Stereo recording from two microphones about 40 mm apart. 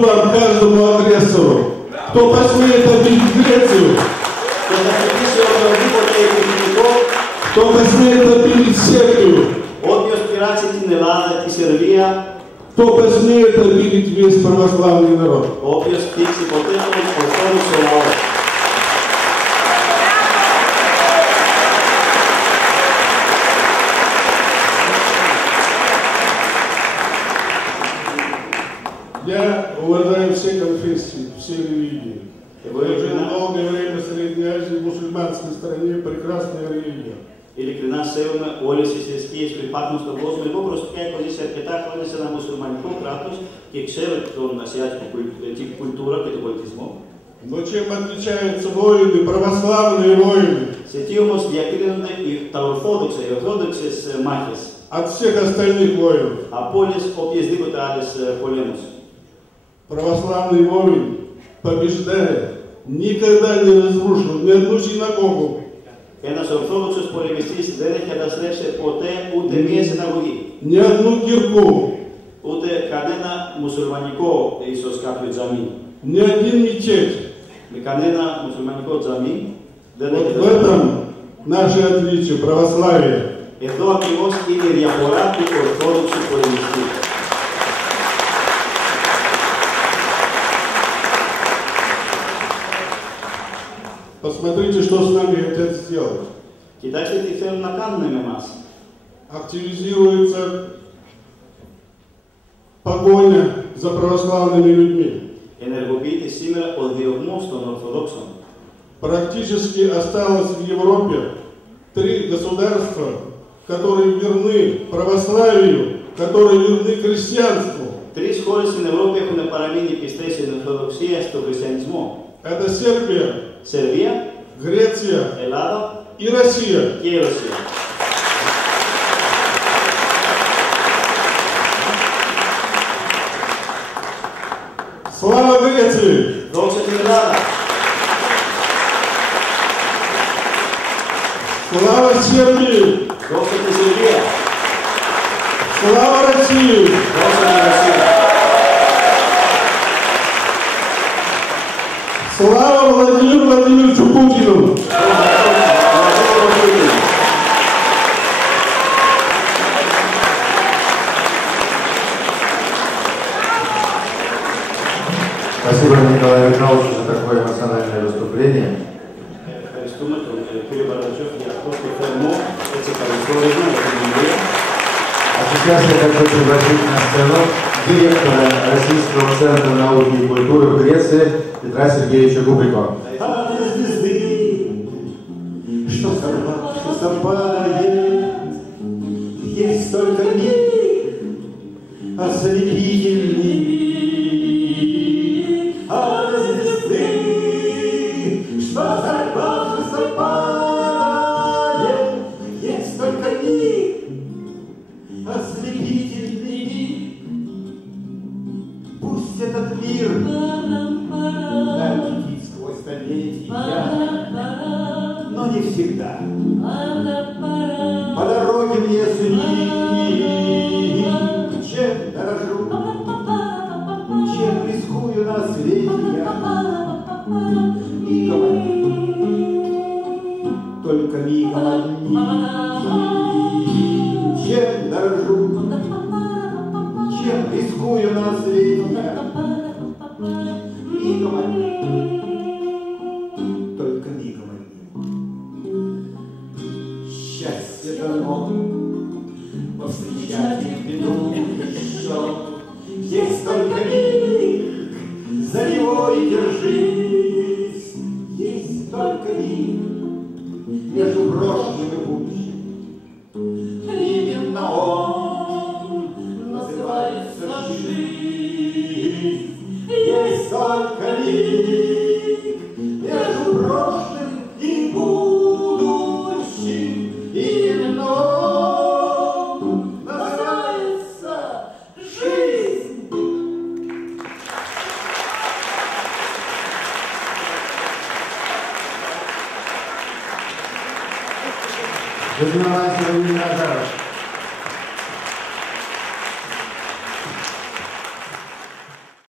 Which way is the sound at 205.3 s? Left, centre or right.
Left.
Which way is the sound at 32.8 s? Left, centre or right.
Left.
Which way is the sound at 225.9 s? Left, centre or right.
Left.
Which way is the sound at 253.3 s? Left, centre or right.
Left.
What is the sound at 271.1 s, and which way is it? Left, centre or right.
Music, left.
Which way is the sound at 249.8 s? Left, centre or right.
Left.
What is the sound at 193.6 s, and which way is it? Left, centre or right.
Choir, left.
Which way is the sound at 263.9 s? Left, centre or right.
Left.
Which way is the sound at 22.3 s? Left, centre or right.
Left.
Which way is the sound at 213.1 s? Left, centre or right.
Left.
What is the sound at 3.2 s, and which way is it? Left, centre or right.
Speech, left.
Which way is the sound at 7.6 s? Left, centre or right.
Left.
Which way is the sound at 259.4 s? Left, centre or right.
Left.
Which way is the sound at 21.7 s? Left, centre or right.
Left.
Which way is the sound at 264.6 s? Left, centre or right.
Left.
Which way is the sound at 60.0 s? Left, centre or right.
Left.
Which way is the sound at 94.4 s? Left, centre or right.
Left.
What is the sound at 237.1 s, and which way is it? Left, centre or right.
Music, left.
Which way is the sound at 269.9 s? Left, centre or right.
Left.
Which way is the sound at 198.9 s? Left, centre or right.
Left.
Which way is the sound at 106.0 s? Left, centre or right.
Left.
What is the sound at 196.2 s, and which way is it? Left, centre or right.
Choir, left.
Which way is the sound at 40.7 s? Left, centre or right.
Left.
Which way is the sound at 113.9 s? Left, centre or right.
Left.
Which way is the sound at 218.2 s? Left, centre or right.
Left.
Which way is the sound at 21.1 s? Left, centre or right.
Left.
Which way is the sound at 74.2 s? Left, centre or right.
Left.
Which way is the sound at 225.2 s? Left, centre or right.
Left.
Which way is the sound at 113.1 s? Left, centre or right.
Left.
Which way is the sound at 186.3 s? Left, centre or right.
Left.